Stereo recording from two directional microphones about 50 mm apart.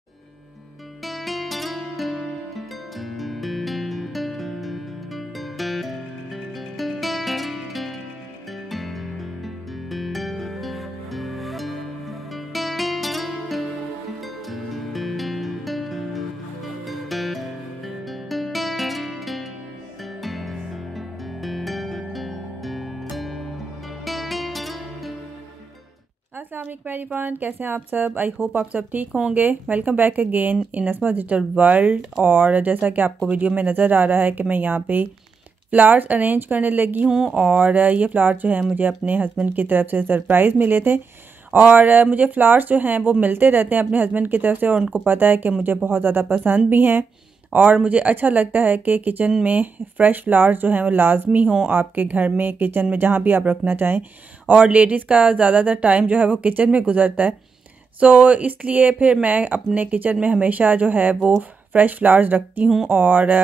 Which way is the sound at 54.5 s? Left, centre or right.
Right.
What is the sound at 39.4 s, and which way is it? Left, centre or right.
Speech, right.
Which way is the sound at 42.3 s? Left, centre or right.
Right.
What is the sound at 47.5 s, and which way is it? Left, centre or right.
Speech, right.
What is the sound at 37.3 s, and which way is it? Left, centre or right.
Speech, right.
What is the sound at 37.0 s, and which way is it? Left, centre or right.
Speech, centre.